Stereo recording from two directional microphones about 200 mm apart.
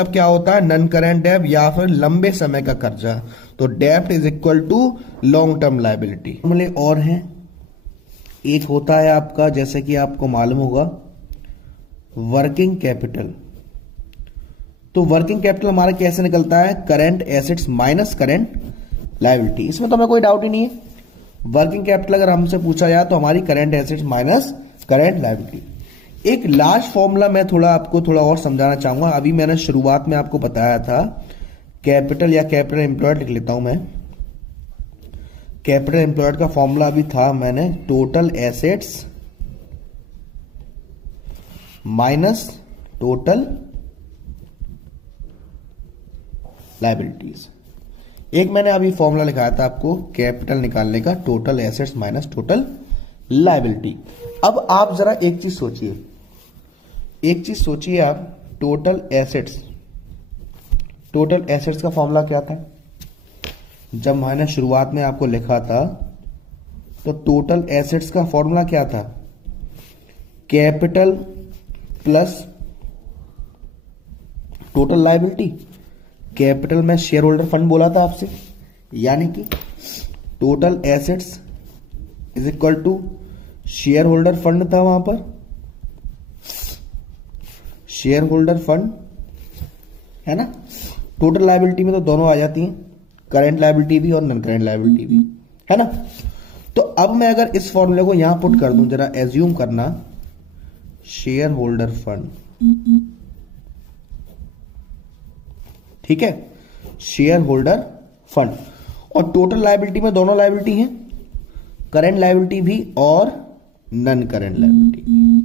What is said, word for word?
अब क्या होता है, नॉन करंट डेब्ट या फिर लंबे समय का कर्जा। तो डेब्ट is equal to long term liability. फॉर्मूले और हैं, एक होता है आपका, जैसे कि आपको मालूम होगा, वर्किंग कैपिटल। तो वर्किंग कैपिटल हमारा कैसे निकलता है, current assets minus current liability. इसमें तो हमें कोई डाउट ही नहीं है। वर्किंग कैपिटल अगर हमसे पूछा जाए तो हमारी current assets minus current liability. एक लास्ट फॉर्मूला मैं थोड़ा आपको थोड़ा और समझाना चाहूंगा। अभी मैंने शुरुआत में आपको बताया था कैपिटल या कैपिटल एम्प्लॉयड लिख लेता हूं मैं। कैपिटल एम्प्लॉयड का फॉर्मूला भी था मैंने, total assets minus total liabilities. एक मैंने अभी फॉर्मूला लिखाया था आपको कैपिटल निकालने का, total assets minus total liability. अब आप जरा एक चीज सोचिए, एक चीज सोचिए आप, टोटल एसेट्स, टोटल एसेट्स का फॉर्मूला क्या था? जब मैंने शुरुआत में आपको लिखा था तो टोटल एसेट्स का फॉर्मूला क्या था? Capital plus total liability. Capital में शेयर होल्डर फंड बोला था आपसे, यानी कि total assets is equal to share holder fund था वहां पर, शेयर होल्डर फंड है ना। टोटल लायबिलिटी में तो दोनों आ जाती हैं, करंट लायबिलिटी भी और नॉन करंट लायबिलिटी भी, है ना। तो अब मैं अगर इस फॉर्मूले को यहां पुट कर दूं, जरा एज्यूम करना, शेयर होल्डर फंड, ठीक है, शेयर होल्डर फंड, और टोटल लायबिलिटी में दोनों लायबिलिटी हैं, करंट लायबिलिटी भी और नॉन करंट लायबिलिटी।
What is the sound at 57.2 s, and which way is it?
Speech, 35° left (ahead or behind).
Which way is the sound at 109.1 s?
50° left (ahead or behind).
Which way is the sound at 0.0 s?
55° left (ahead or behind).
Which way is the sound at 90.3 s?
45° left (ahead or behind).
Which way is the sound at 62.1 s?
20° left (ahead or behind).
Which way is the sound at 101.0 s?
50° left (ahead or behind).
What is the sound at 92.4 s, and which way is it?
A man's voice, 35° left (ahead or behind).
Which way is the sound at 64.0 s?
40° left (ahead or behind).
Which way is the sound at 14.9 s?
45° left (ahead or behind).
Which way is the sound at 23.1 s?
45° left (ahead or behind).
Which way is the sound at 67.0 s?
45° left (ahead or behind).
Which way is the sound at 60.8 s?
40° left (ahead or behind).